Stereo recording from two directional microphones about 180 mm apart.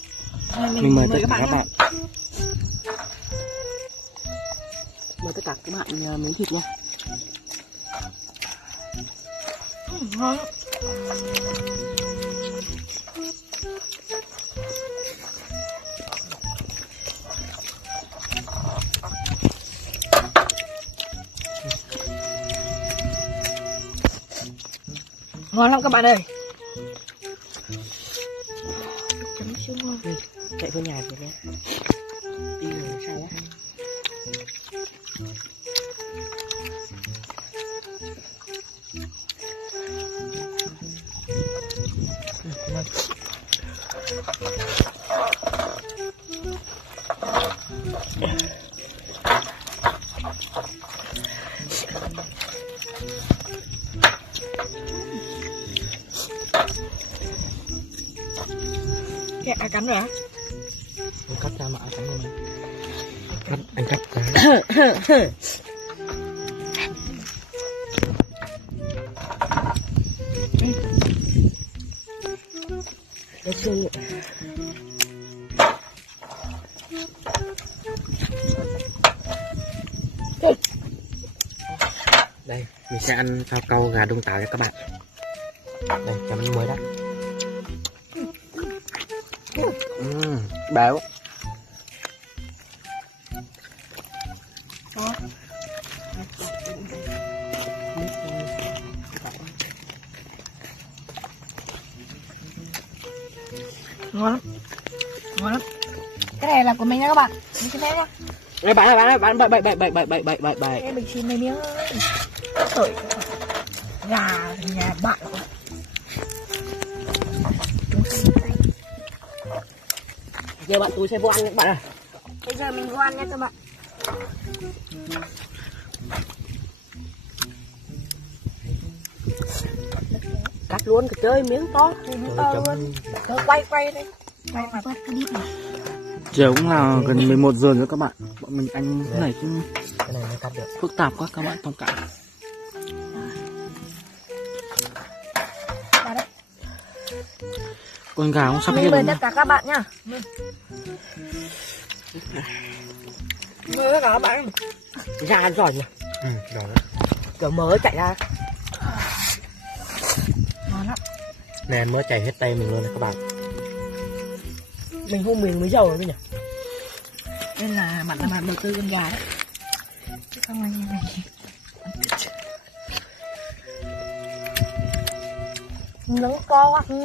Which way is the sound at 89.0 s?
10° right (ahead or behind).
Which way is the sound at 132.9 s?
10° right (ahead or behind).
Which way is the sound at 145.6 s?
Centre (ahead or behind).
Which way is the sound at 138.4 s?
15° right (ahead or behind).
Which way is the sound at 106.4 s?
20° left (ahead or behind).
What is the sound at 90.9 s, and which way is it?
Music, centre (ahead or behind).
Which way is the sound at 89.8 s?
Centre (ahead or behind).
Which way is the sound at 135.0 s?
Centre (ahead or behind).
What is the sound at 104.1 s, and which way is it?
Wild animals, 10° right (ahead or behind).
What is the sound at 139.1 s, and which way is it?
Speech, 10° right (ahead or behind).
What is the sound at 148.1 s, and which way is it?
Speech, centre (ahead or behind).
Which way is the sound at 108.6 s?
45° left (ahead or behind).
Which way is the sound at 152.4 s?
50° left (ahead or behind).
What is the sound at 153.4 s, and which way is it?
Speech, 30° left (ahead or behind).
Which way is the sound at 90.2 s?
10° right (ahead or behind).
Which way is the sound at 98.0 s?
Centre (ahead or behind).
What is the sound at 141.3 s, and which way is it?
Speech, 15° right (ahead or behind).